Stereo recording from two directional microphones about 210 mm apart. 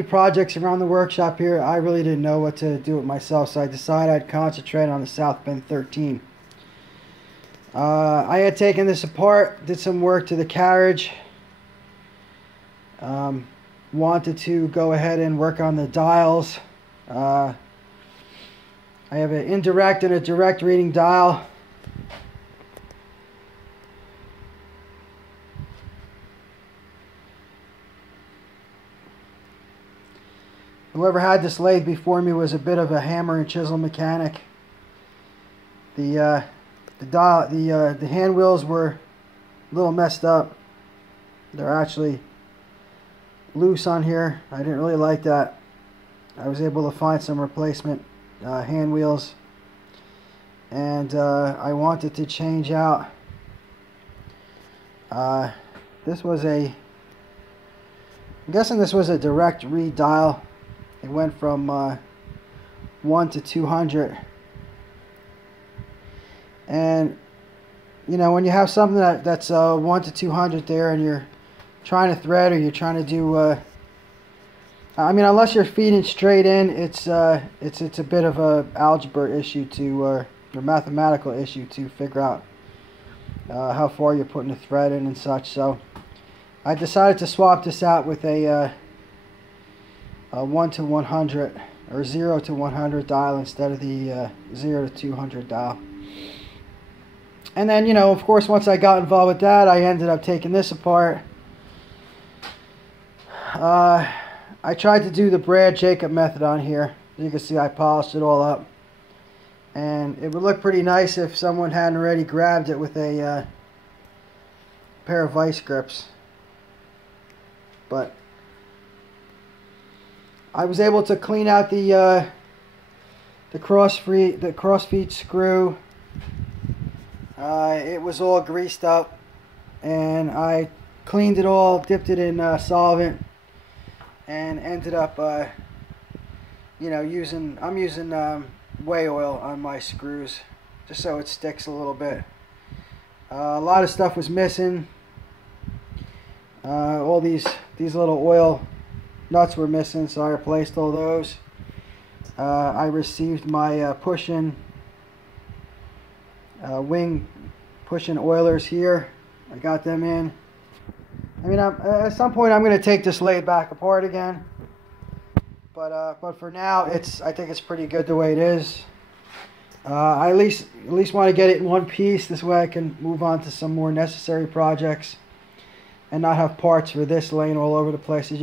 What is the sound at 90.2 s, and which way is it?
Speech, 5° left (ahead or behind).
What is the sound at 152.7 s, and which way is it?
Speech, 10° left (ahead or behind).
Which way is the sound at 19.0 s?
5° left (ahead or behind).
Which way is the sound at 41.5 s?
Centre (ahead or behind).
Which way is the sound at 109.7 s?
5° left (ahead or behind).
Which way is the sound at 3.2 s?
5° right (ahead or behind).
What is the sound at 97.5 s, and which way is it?
Speech, 5° left (ahead or behind).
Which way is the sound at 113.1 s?
15° right (ahead or behind).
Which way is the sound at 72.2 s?
5° left (ahead or behind).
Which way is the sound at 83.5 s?
5° left (ahead or behind).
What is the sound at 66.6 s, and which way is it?
Hum, centre (ahead or behind).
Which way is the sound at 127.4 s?
15° left (ahead or behind).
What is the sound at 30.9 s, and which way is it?
Speech, 5° left (ahead or behind).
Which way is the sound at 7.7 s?
Centre (ahead or behind).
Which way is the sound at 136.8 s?
10° left (ahead or behind).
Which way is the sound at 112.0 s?
Centre (ahead or behind).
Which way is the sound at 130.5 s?
5° left (ahead or behind).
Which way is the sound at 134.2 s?
10° left (ahead or behind).